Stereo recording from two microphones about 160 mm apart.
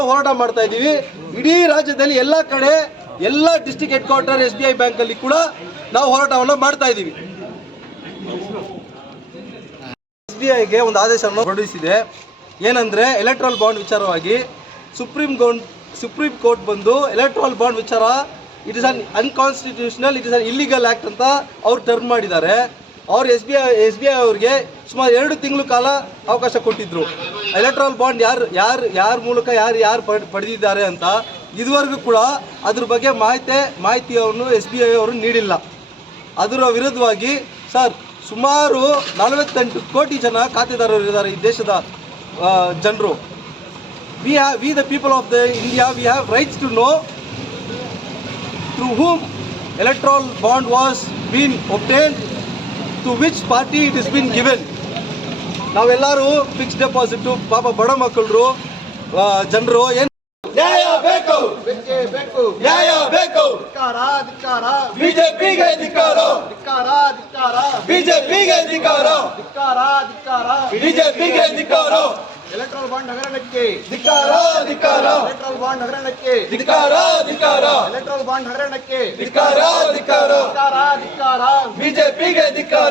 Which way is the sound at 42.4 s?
35° left (ahead or behind).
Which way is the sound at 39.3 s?
35° left (ahead or behind).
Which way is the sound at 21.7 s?
30° left (ahead or behind).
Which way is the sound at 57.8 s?
30° left (ahead or behind).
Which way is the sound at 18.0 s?
30° left (ahead or behind).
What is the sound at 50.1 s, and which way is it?
Speech, 30° left (ahead or behind).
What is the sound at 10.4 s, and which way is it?
Speech, 15° left (ahead or behind).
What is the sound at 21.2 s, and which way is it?
A man's voice, 10° left (ahead or behind).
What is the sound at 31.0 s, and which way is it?
A man's voice, 10° left (ahead or behind).